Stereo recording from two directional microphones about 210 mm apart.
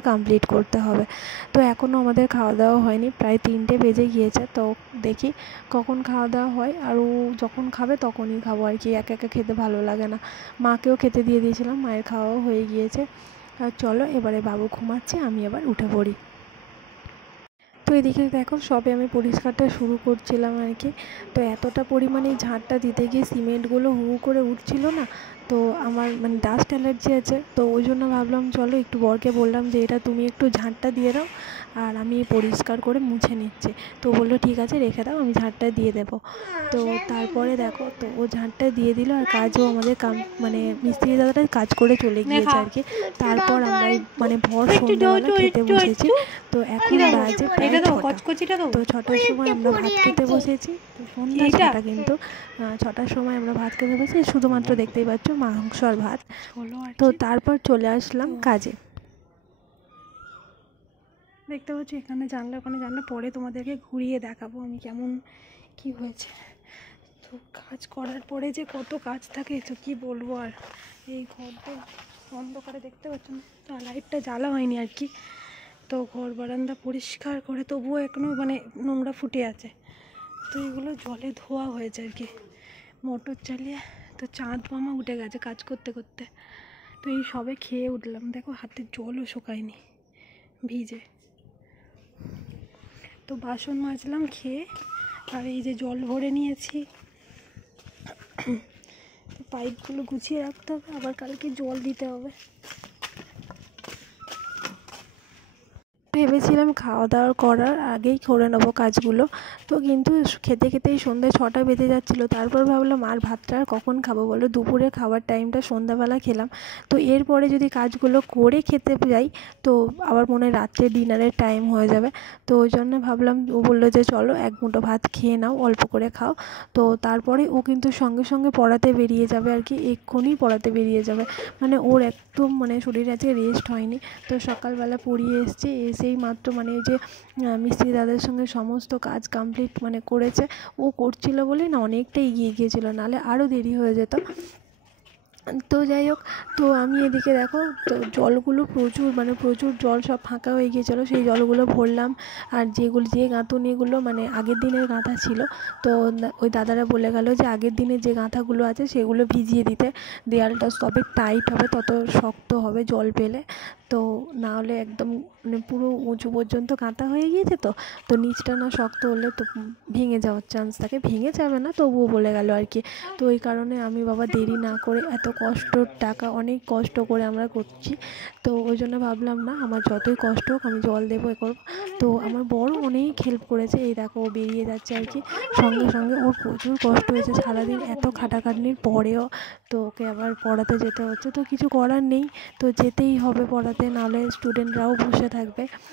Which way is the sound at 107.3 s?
45° right (ahead or behind).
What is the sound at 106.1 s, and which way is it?
Speech, 55° right (ahead or behind).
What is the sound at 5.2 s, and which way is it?
Speech, 55° right (ahead or behind).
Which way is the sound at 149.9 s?
50° right (ahead or behind).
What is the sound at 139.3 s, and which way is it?
A woman's voice, 55° right (ahead or behind).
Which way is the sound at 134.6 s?
40° right (ahead or behind).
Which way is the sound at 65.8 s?
20° left (ahead or behind).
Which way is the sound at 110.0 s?
65° right (ahead or behind).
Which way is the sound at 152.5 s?
60° right (ahead or behind).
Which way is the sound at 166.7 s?
50° right (ahead or behind).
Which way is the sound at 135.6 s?
60° right (ahead or behind).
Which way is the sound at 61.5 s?
Centre (ahead or behind).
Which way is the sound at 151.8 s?
50° right (ahead or behind).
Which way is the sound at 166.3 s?
65° right (ahead or behind).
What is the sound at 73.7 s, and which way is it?
Speech, centre (ahead or behind).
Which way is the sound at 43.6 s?
30° right (ahead or behind).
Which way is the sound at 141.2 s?
55° right (ahead or behind).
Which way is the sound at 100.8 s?
5° right (ahead or behind).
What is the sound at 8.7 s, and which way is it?
Speech, 70° right (ahead or behind).